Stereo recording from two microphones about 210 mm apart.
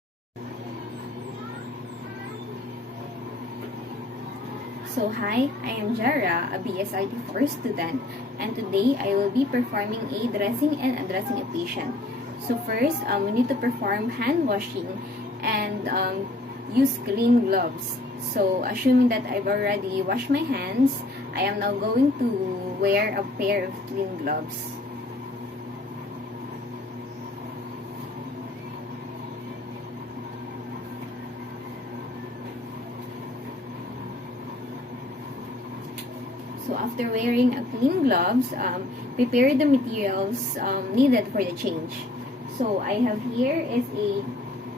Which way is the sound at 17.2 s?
45° right (ahead or behind).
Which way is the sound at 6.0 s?
50° right (ahead or behind).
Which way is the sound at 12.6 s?
45° right (ahead or behind).